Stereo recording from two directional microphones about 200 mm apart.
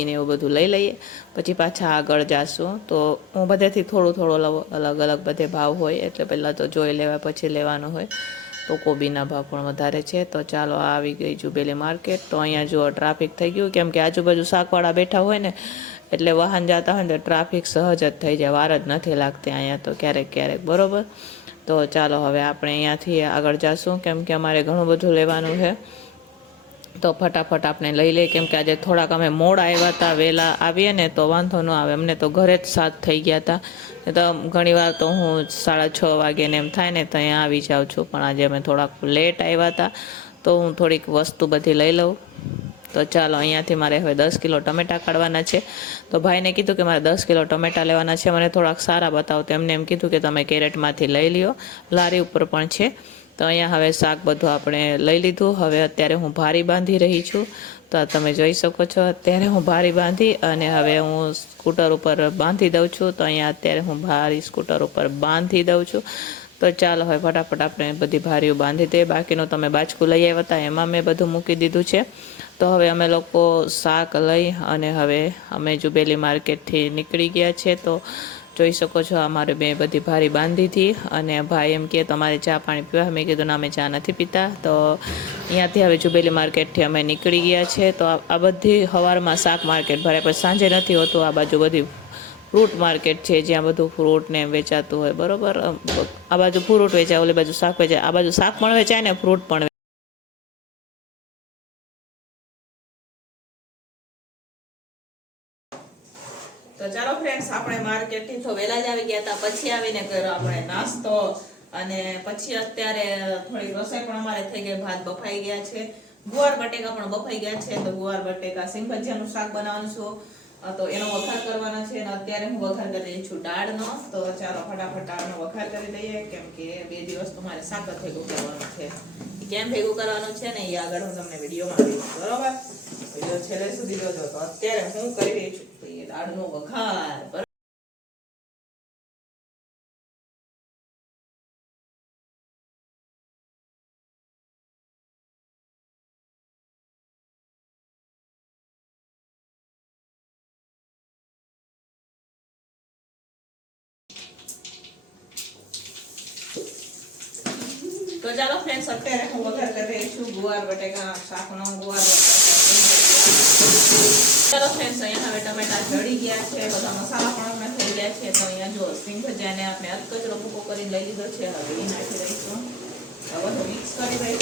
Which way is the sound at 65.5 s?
45° left (ahead or behind).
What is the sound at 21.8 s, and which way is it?
Speech, 40° left (ahead or behind).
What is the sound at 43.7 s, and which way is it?
Speech, 45° left (ahead or behind).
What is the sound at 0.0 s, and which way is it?
Speech, 40° left (ahead or behind).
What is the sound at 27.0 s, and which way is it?
Speech, 40° left (ahead or behind).